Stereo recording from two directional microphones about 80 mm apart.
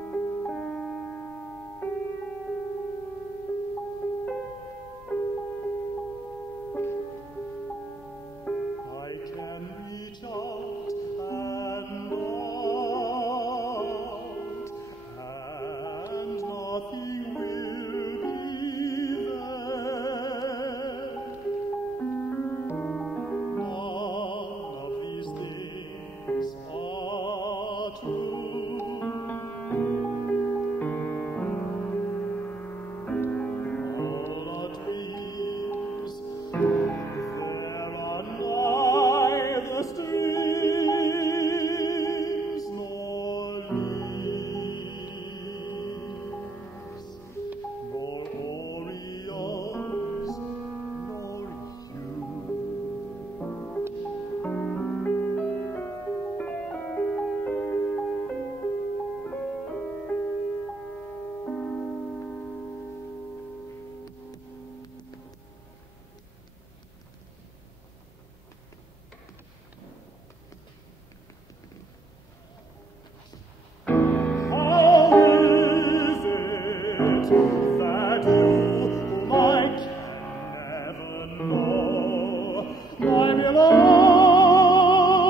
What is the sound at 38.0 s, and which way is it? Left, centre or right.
Music, left.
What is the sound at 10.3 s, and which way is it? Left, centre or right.
Music, left.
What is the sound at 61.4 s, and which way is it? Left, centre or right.
Music, centre.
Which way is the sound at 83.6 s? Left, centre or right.
Left.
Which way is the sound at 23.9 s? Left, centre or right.
Left.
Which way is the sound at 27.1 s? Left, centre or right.
Left.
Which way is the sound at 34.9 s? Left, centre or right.
Left.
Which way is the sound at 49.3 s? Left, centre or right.
Left.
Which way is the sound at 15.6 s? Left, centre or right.
Left.